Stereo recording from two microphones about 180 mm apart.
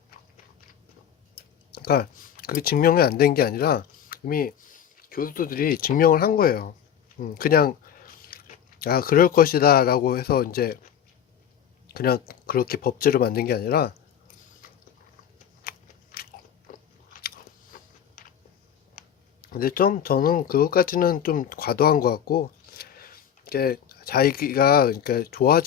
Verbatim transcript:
그러니까 그게 증명이 안 된 게 아니라 이미 교수들이 증명을 한 거예요. 음, 그냥 아 그럴 것이다 라고 해서 이제 그냥 그렇게 법제로 만든 게 아니라 근데 좀 저는 그것까지는 좀 과도한 것 같고, 이게 자기가 그러니까 좋아하지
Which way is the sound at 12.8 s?
55° left (ahead or behind).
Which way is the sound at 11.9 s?
60° left (ahead or behind).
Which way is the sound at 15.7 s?
55° left (ahead or behind).